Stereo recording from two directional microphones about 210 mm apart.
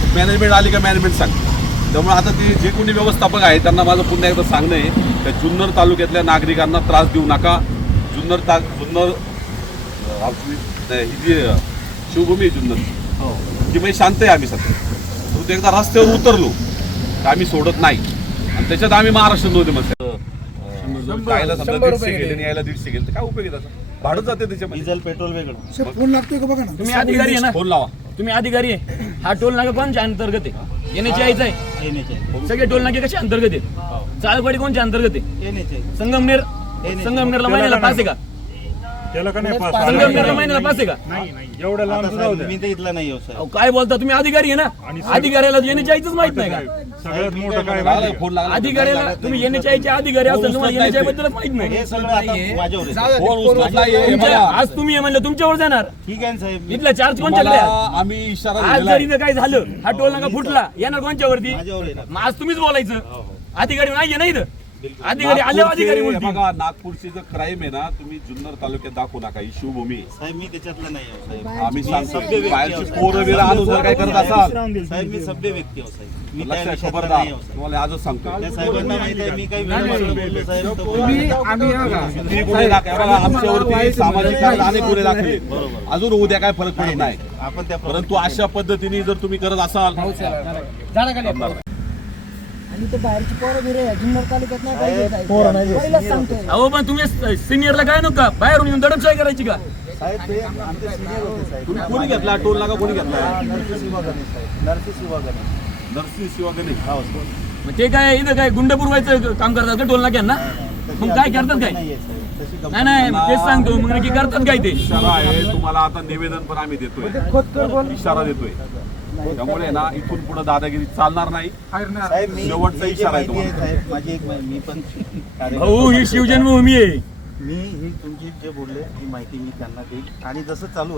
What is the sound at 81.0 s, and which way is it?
Speech, 10° left (ahead or behind).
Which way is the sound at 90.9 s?
Centre (ahead or behind).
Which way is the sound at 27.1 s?
5° right (ahead or behind).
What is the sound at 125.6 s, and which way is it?
A man's voice, 5° left (ahead or behind).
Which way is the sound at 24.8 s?
45° left (ahead or behind).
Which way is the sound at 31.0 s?
40° left (ahead or behind).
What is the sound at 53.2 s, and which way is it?
Speech, 25° right (ahead or behind).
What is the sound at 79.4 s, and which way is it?
Speech, 25° left (ahead or behind).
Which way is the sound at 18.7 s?
Centre (ahead or behind).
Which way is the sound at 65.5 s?
5° left (ahead or behind).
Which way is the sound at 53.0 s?
45° right (ahead or behind).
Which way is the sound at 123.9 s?
20° left (ahead or behind).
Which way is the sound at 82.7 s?
10° right (ahead or behind).